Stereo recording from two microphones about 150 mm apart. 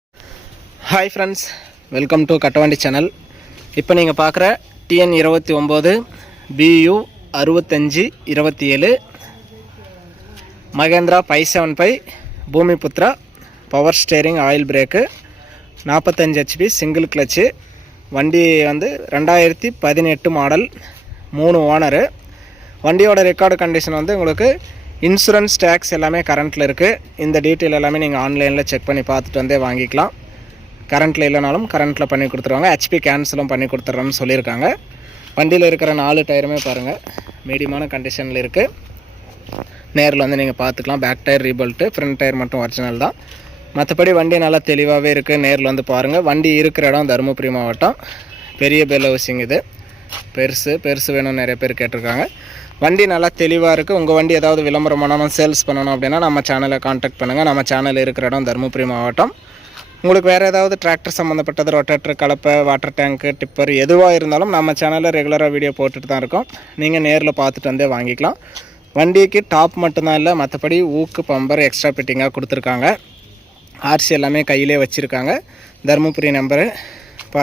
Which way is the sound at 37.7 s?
5° right (ahead or behind).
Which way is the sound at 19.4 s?
5° right (ahead or behind).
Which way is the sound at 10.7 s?
10° right (ahead or behind).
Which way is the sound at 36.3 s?
25° right (ahead or behind).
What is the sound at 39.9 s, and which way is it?
Speech, centre (ahead or behind).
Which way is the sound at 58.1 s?
Centre (ahead or behind).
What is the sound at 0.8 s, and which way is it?
A man's voice, centre (ahead or behind).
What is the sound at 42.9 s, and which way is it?
A man's voice, centre (ahead or behind).